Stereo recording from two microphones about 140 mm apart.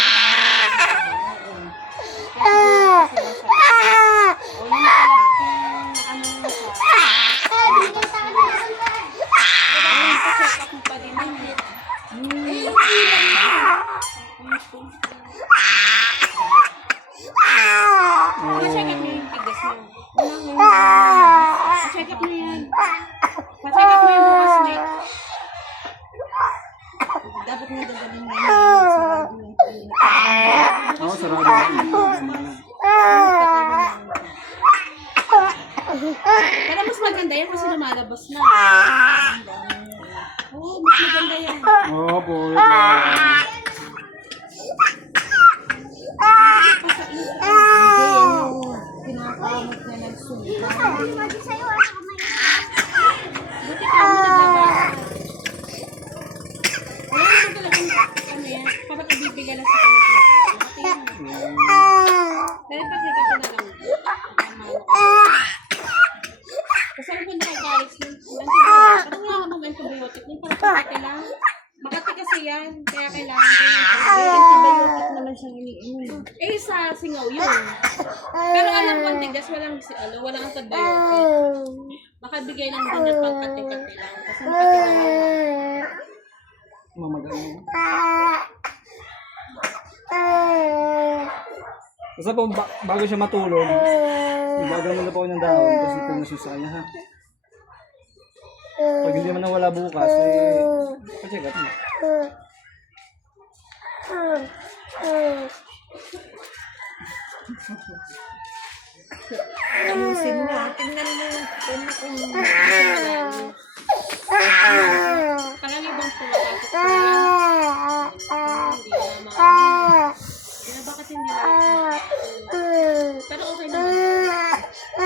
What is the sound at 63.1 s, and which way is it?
Music, centre (ahead or behind).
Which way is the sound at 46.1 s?
15° right (ahead or behind).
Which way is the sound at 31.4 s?
10° right (ahead or behind).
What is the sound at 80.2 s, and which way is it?
Speech, 40° right (ahead or behind).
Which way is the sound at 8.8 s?
Centre (ahead or behind).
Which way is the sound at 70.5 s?
20° right (ahead or behind).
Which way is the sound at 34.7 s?
10° right (ahead or behind).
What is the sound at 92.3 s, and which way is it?
Speech, 30° right (ahead or behind).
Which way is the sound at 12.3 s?
5° left (ahead or behind).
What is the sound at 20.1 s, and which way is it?
Music, 5° right (ahead or behind).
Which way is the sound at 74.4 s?
25° right (ahead or behind).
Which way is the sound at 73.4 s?
25° right (ahead or behind).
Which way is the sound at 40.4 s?
10° right (ahead or behind).